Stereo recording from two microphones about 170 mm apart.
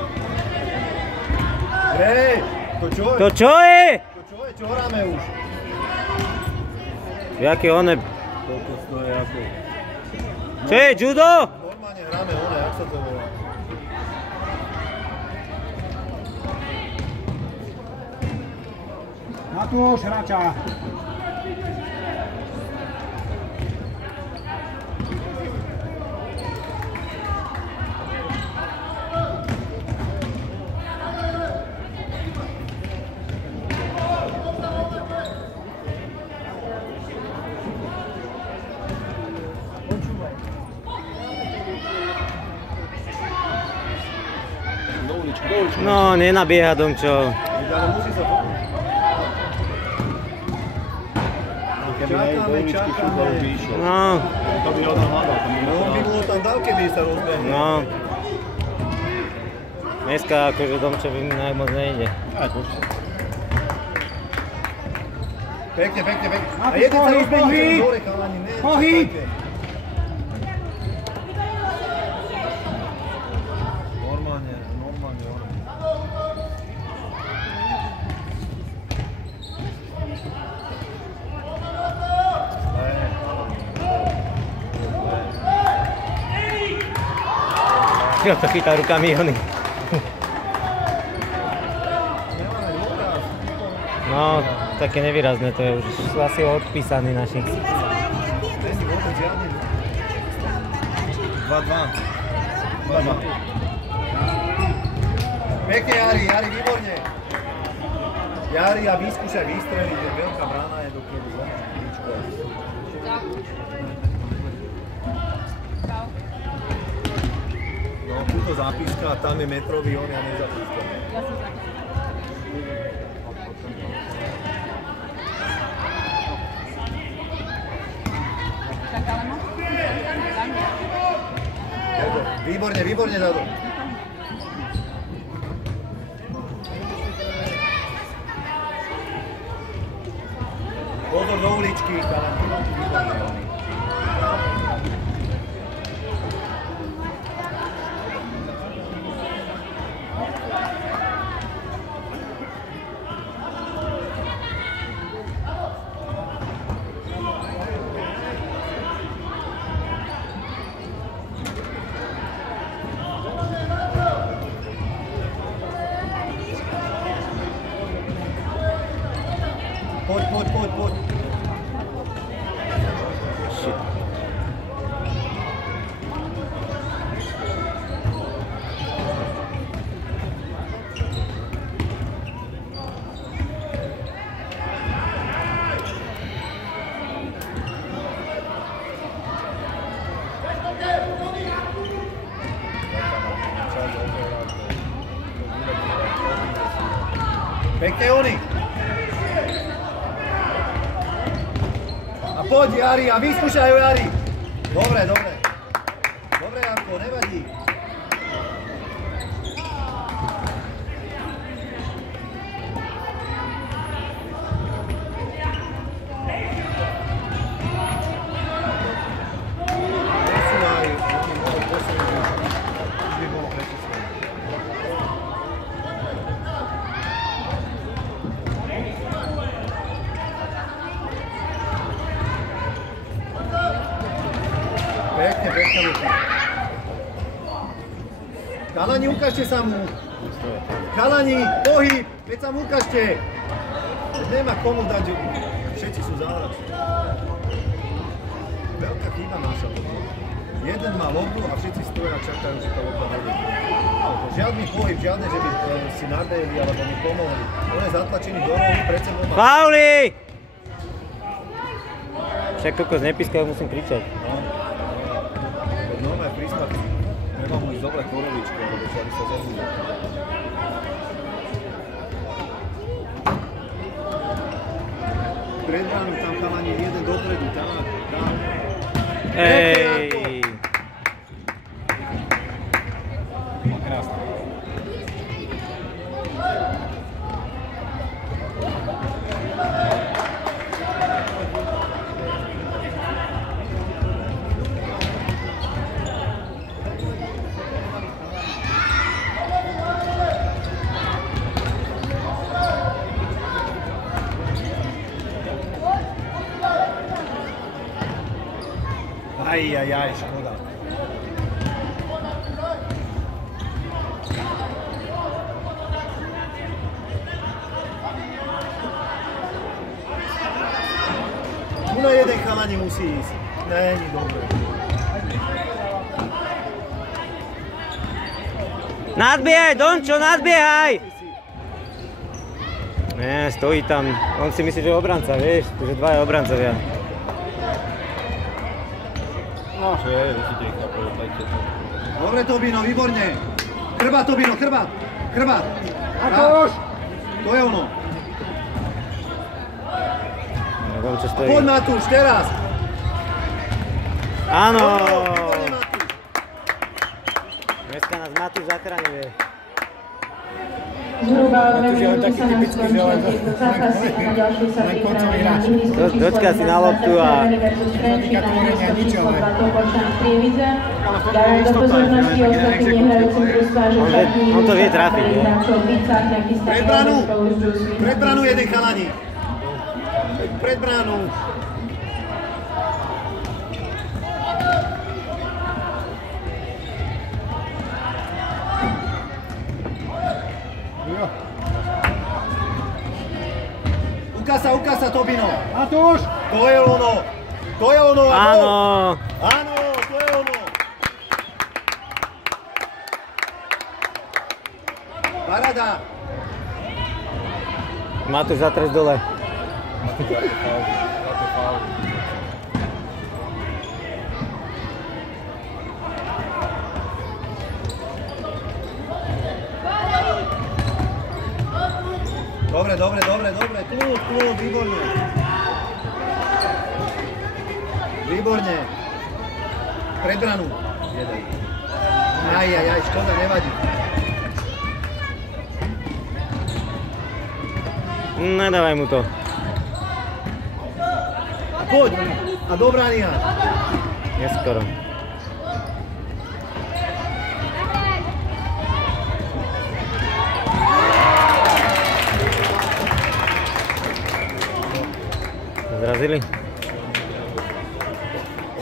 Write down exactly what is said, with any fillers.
Hej, to čo je? To čo je? To čo je? Čo hráme už? Jaké one? Koľko stojí ako? Čo je, judo? Normálne hráme one, jak sa to volá? Na tu už hrača. No, nenabieha Domčo. Čakáme, čakáme. No. To by ho tam hľadal. No, on by mu ho tam dal, keby sa rozbehol. No. Dneska akože Domčovi najmoc nejde. Aj počte. Pekne, pekne, pekne. A jeden sa rozbehol, že dole chalani. Pohyb! Normálne, normálne. Jo, to chytá rukami Jony. No, také nevýrazné, to je už asi odpísaný našich. dva dva. dva dva. Pekne, Jari, Jari, výborne. Jari, a vyskúšaj vystreliť, že veľká brána je do kedu. No, túto zápiska, tam je metrový, on ja nezapískam. Ja som zapískam. Tak ale môžu výborne, výborne, Dado. Pozor do uličky, chalani. Poď, poď, poď, poď. Shit. Pekne, Jony. Poď, Jari, a vyskúšaj ho, Jari. Dobre, dobre. Dobre, Janko, nevadí. Posúvaj, aby mohol posunúť. Už by mohol prečísliť. Pekne, pekne, pekne. Chalani, ukážte sa mu. Chalani, pohyb, veď sa mu ukážte. Nemá komu dať, že všetci sú záhradci. Veľká chyba naša. Jeden má loptu a všetci stoja a čakajú, že tá lopta hodí. Žiadny pohyb, žiadne, že by si nabehli alebo mi pomohli. On je zatlačený do rohu, pred sebou má... Fauli! Však kokos nepískal, musím kričať. No, má prísmať. Nemám mu ísť dobre chorovičku, lebo čali sa zabúda. Pred bránu tam chalani jeden dopredu, tam, tam. Ej! Krásne. Aj, aj, aj, škoda. Tu na jeden chalani musí ísť. Není dobré. Nadbiehaj, Dončo, nadbiehaj! Ne, stojí tam. On si myslí, že je obranca, vieš? Že dvaja obrancovia. No, že je, určite ich napovedajte. Dobre, Tobino, výborne. Chrbát, Tobino, chrbát. Chrbát. A to už. To je ono. Poď, Matúš, teraz. Áno. Dneska nás Matúš zachraňuje. Matúš je taký typický, že len koncový hráč. Dočká si na loptu a... Týka tvorenia nič, ale... On to vie trafiť, nie? Pred bránu! Pred bránu jeden chalani! Pred bránu! Ukáž sa, ukáž sa, Tobino! Matúš! To je ono! To je ono! Áno! Áno, to je ono! Paráda! Matúš zatres dole. Dobre, dobre, dobre, dobre, kľud, kľud, výborne. Výborne. Pred branu. Jeden. Aj, aj, aj, škoda, nevadí. Nedávaj mu to. Poď. A do brány háď. Neskoro. Zrazili?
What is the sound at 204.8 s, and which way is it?
Speech, 45° left (ahead or behind).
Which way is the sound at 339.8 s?
35° left (ahead or behind).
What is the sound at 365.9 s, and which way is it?
Speech, 15° right (ahead or behind).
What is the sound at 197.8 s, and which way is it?
Speech, 45° left (ahead or behind).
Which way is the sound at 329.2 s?
5° right (ahead or behind).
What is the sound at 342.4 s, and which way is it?
A man's voice, 75° left (ahead or behind).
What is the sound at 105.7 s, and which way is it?
Speech, 65° left (ahead or behind).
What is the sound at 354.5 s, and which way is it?
Speech, 10° right (ahead or behind).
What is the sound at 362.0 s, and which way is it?
Speech, 60° right (ahead or behind).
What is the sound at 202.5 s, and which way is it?
A man's voice, 65° left (ahead or behind).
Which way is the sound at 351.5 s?
70° left (ahead or behind).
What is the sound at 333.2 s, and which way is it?
Speech, centre (ahead or behind).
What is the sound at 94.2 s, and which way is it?
Speech, centre (ahead or behind).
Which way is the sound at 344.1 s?
75° left (ahead or behind).